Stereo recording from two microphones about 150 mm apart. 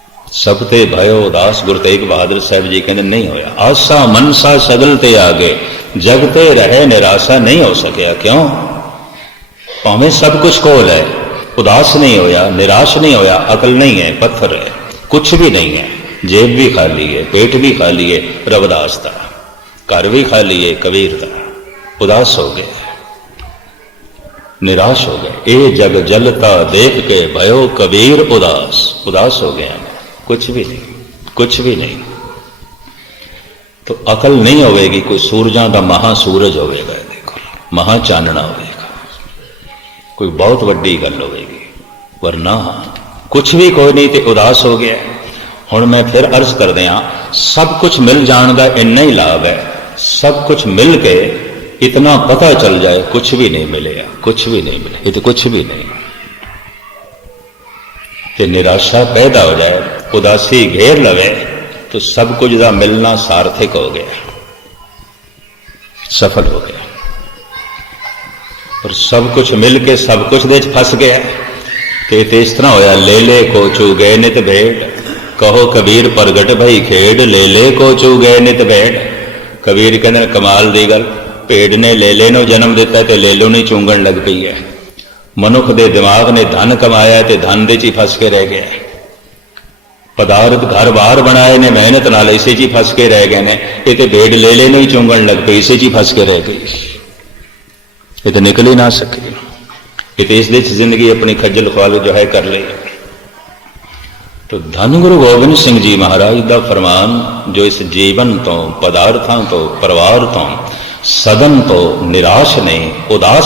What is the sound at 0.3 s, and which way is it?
A man's voice, 45° left (ahead or behind).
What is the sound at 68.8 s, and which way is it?
A man's voice, 45° left (ahead or behind).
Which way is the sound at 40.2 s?
50° left (ahead or behind).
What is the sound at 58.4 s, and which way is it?
A man's voice, 45° left (ahead or behind).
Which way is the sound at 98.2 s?
35° left (ahead or behind).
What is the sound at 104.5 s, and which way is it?
A man's voice, 45° left (ahead or behind).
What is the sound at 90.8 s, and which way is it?
A man's voice, 45° left (ahead or behind).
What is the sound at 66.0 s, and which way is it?
A man's voice, 35° left (ahead or behind).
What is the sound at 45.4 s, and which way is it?
A man's voice, 45° left (ahead or behind).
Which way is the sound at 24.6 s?
45° left (ahead or behind).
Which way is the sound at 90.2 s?
50° left (ahead or behind).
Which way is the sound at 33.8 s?
45° left (ahead or behind).